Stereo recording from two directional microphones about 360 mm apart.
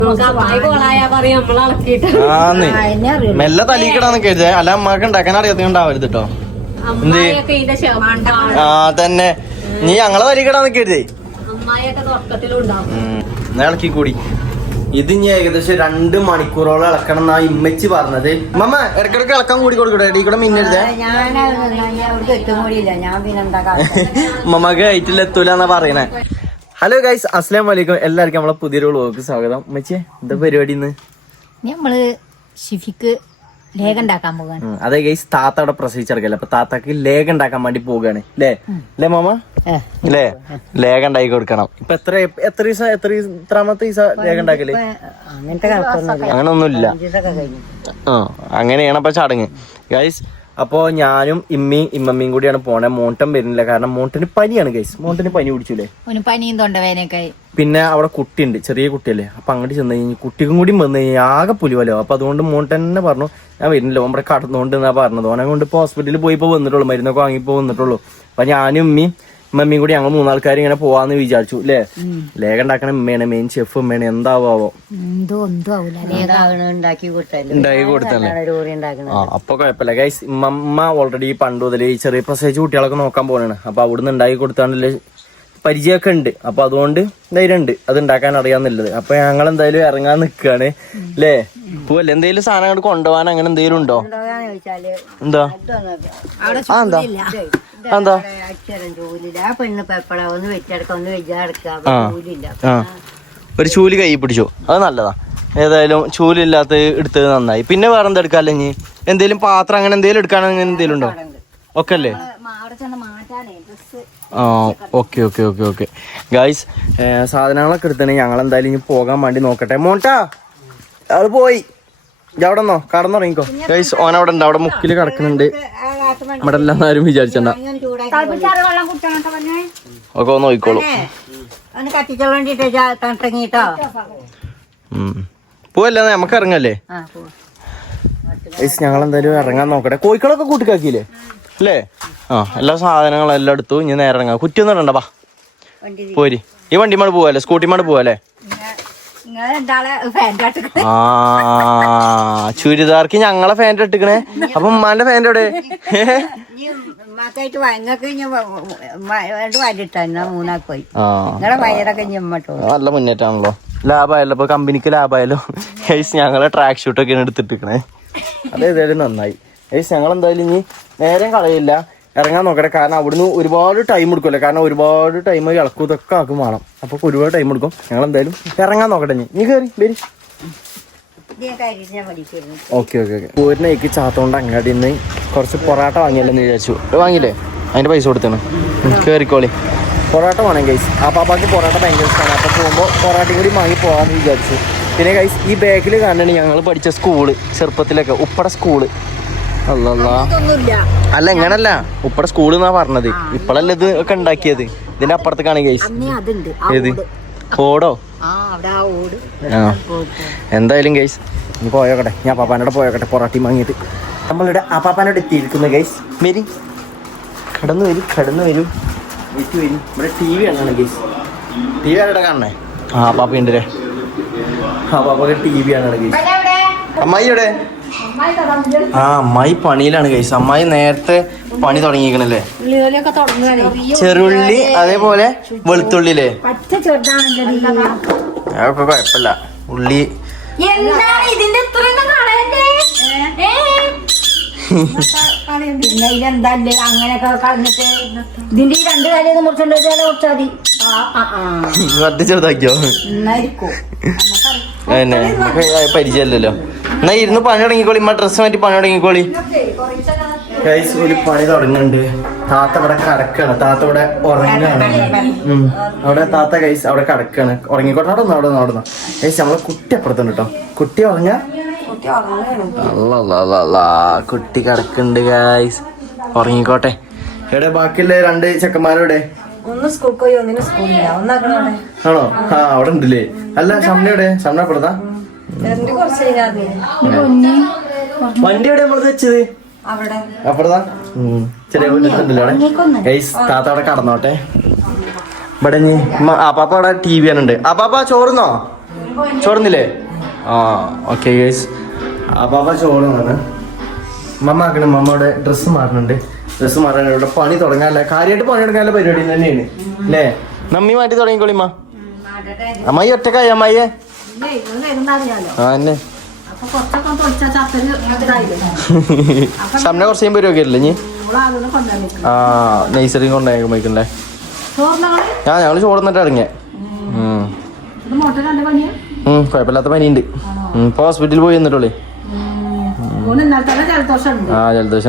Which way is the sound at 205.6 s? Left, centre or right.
Centre.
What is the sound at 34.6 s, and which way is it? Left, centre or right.
A man's voice, centre.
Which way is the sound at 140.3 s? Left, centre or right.
Centre.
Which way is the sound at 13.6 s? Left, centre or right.
Centre.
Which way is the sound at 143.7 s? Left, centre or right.
Centre.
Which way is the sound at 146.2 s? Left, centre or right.
Centre.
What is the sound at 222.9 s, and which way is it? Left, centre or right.
Speech, centre.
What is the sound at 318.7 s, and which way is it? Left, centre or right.
A man's voice, centre.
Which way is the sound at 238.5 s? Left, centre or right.
Centre.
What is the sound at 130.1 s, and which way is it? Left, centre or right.
Speech, centre.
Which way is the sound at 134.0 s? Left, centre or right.
Left.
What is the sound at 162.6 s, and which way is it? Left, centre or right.
Speech, centre.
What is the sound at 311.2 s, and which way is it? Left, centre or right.
A man's voice, centre.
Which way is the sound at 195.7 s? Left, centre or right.
Centre.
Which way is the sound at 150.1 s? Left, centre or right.
Centre.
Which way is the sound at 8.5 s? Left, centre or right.
Centre.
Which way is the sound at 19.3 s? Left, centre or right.
Centre.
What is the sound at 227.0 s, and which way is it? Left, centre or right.
Speech, centre.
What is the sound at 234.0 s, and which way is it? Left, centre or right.
Speech, centre.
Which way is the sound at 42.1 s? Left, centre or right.
Centre.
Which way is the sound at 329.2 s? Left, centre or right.
Centre.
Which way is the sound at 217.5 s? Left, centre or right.
Centre.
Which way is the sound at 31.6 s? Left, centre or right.
Centre.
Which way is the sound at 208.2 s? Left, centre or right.
Right.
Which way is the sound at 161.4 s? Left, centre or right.
Centre.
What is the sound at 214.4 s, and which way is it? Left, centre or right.
Speech, centre.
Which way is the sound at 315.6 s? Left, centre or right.
Centre.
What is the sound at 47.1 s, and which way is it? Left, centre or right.
Speech, centre.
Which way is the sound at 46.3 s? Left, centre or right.
Centre.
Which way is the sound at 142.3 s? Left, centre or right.
Centre.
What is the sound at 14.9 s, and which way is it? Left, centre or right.
Speech, centre.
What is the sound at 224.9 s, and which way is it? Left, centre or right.
Speech, centre.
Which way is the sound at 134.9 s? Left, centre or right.
Centre.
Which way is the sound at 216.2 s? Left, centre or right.
Centre.